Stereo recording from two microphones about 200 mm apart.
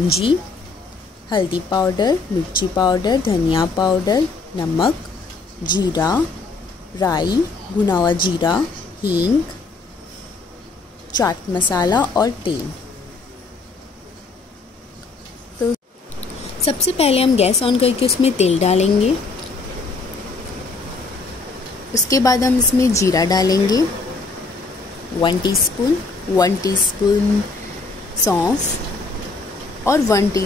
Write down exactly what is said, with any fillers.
जी, हल्दी पाउडर, मिर्ची पाउडर, धनिया पाउडर, नमक, जीरा, राई, भुना हुआ जीरा, हींग, चाट मसाला और तेल। तो सबसे पहले हम गैस ऑन करके उसमें तेल डालेंगे। उसके बाद हम इसमें जीरा डालेंगे, वन टीस्पून, वन टीस्पून सौंफ और वन टी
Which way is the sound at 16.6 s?
30° left (ahead or behind).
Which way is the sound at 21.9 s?
15° left (ahead or behind).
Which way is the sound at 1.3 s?
25° left (ahead or behind).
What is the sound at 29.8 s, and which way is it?
Speech, 15° left (ahead or behind).